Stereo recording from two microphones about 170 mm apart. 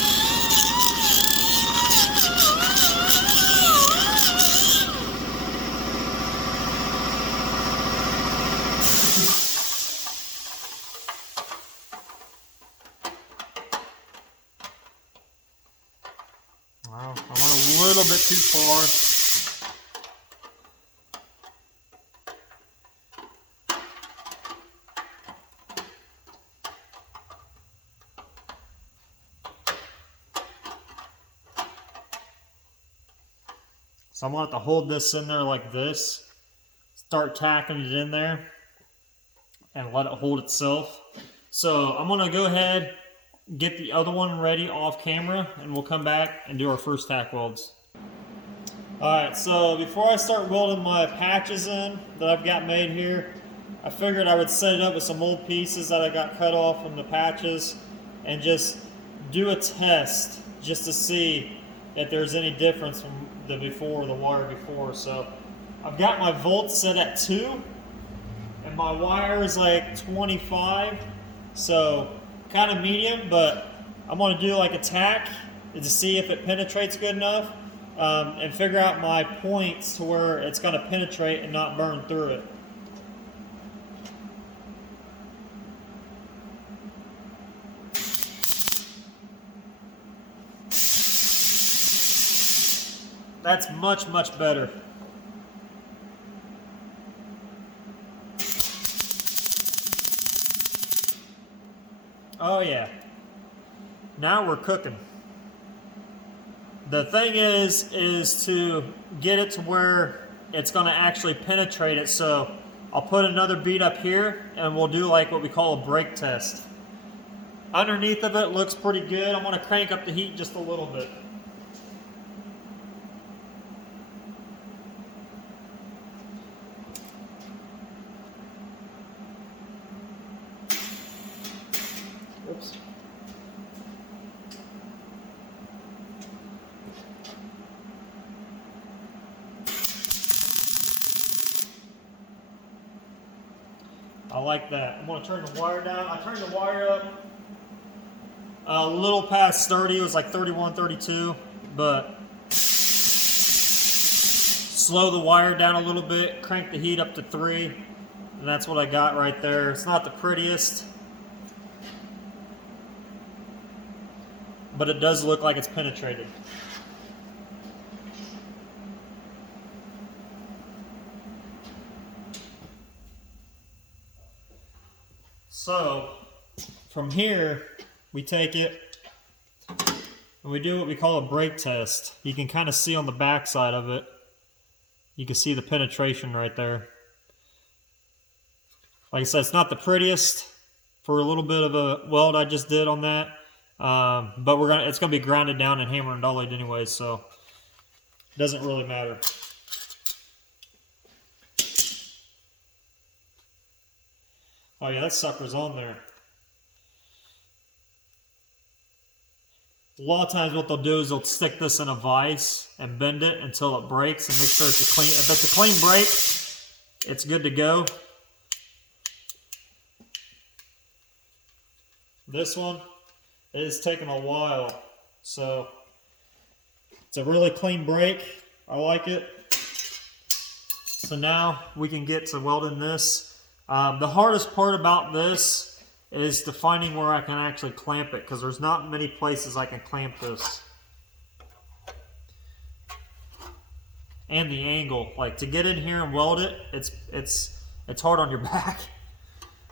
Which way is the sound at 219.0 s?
15° left (ahead or behind).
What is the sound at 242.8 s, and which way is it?
Rub, 10° right (ahead or behind).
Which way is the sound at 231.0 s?
35° left (ahead or behind).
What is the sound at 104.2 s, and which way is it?
Speech, 25° left (ahead or behind).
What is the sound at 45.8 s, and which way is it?
A man's voice, 35° left (ahead or behind).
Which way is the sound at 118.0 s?
20° left (ahead or behind).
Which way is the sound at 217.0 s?
30° left (ahead or behind).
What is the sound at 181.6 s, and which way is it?
A man's voice, 40° left (ahead or behind).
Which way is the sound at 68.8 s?
35° left (ahead or behind).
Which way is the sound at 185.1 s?
40° left (ahead or behind).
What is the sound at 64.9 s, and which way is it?
A man's voice, 35° left (ahead or behind).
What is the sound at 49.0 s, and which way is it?
A man's voice, 40° left (ahead or behind).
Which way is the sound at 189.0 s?
40° left (ahead or behind).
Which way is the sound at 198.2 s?
50° left (ahead or behind).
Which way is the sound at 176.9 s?
40° left (ahead or behind).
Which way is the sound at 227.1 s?
50° left (ahead or behind).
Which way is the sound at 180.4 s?
35° left (ahead or behind).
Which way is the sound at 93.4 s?
25° left (ahead or behind).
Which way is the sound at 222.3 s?
35° left (ahead or behind).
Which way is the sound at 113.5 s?
25° left (ahead or behind).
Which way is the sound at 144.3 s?
35° left (ahead or behind).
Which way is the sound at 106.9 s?
25° left (ahead or behind).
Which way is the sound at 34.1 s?
15° left (ahead or behind).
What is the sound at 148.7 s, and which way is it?
Speech, 35° left (ahead or behind).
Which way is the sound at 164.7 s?
30° left (ahead or behind).